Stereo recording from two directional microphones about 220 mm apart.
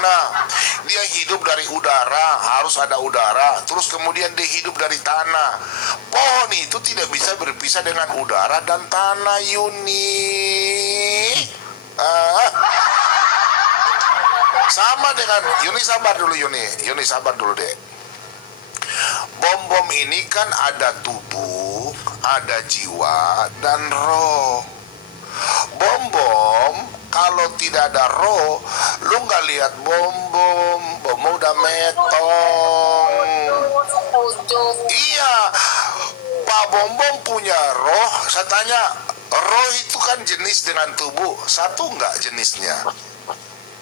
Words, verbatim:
Nah, dia hidup dari udara, harus ada udara. Terus kemudian dia hidup dari tanah. Pohon itu tidak bisa berpisah dengan udara dan tanah, Yuni. Ah. Sama dengan, Yuni sabar dulu Yuni. Yuni sabar dulu deh. Bom-bom ini kan ada tubuh, ada jiwa, dan roh. Bom-bom kalau tidak ada roh, lu nggak lihat bom-bom, bom udah metong. Iya, Pak Bom-bom punya roh. Saya tanya, roh itu kan jenis dengan tubuh, satu nggak jenisnya?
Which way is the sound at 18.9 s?
40° left (ahead or behind).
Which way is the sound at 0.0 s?
40° left (ahead or behind).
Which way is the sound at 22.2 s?
40° left (ahead or behind).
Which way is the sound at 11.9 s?
45° left (ahead or behind).